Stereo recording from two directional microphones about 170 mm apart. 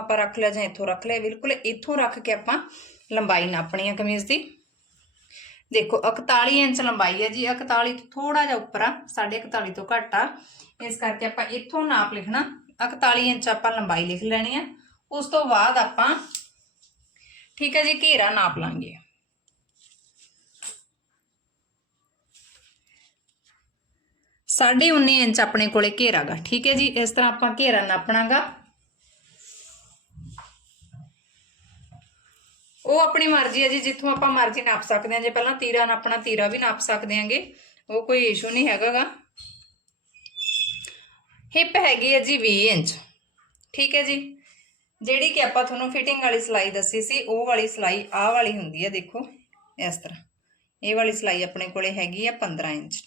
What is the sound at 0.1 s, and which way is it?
A woman's voice, 50° left (ahead or behind).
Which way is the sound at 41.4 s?
60° left (ahead or behind).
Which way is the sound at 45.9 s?
55° left (ahead or behind).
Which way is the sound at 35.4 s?
55° left (ahead or behind).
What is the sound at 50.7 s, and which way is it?
Speech, 50° left (ahead or behind).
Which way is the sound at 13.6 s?
15° left (ahead or behind).